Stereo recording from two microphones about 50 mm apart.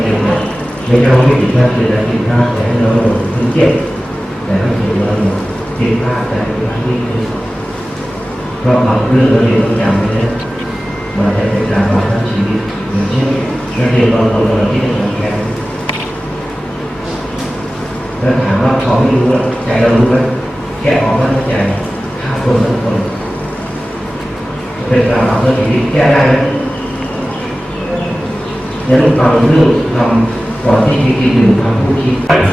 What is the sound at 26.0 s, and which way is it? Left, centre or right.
A man's voice, centre.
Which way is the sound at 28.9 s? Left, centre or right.
Centre.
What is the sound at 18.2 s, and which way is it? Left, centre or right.
A man's voice, centre.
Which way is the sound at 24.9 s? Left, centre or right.
Left.